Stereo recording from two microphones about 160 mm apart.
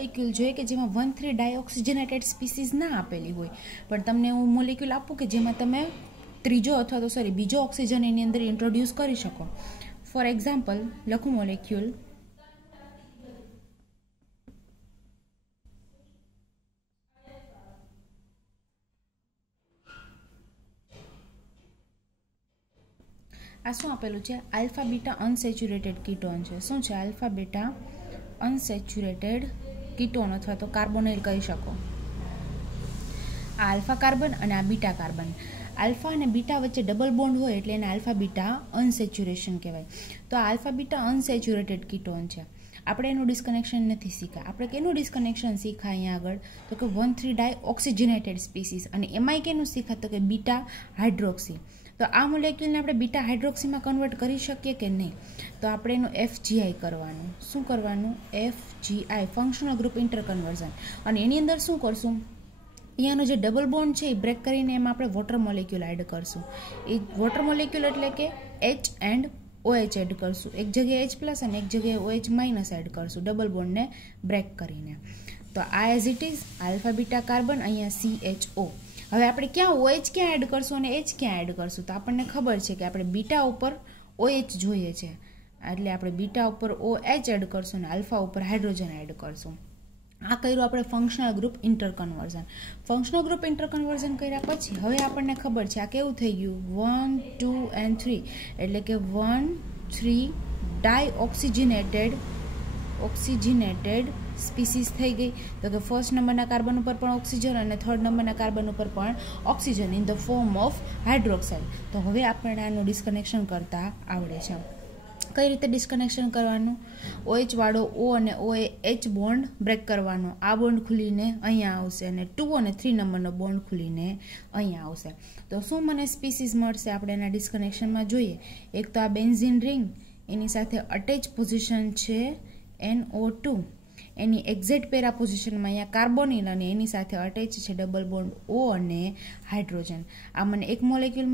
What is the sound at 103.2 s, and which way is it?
A woman's voice, 60° right (ahead or behind).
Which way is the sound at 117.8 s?
60° right (ahead or behind).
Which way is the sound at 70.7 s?
65° right (ahead or behind).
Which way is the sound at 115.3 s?
60° right (ahead or behind).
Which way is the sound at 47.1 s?
60° right (ahead or behind).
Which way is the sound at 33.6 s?
70° right (ahead or behind).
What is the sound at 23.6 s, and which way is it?
A woman's voice, 65° right (ahead or behind).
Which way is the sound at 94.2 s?
65° right (ahead or behind).